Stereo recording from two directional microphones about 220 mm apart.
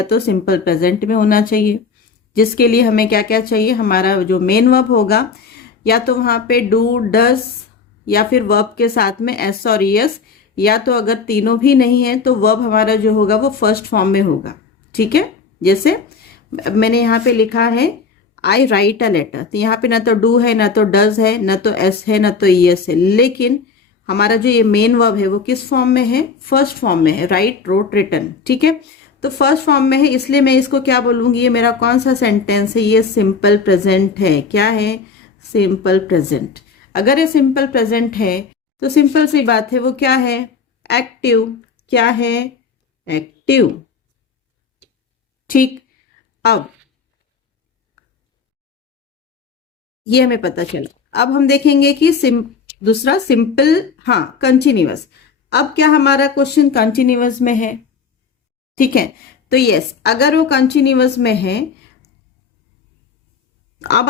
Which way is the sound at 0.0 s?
45° left (ahead or behind).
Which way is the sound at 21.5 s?
45° left (ahead or behind).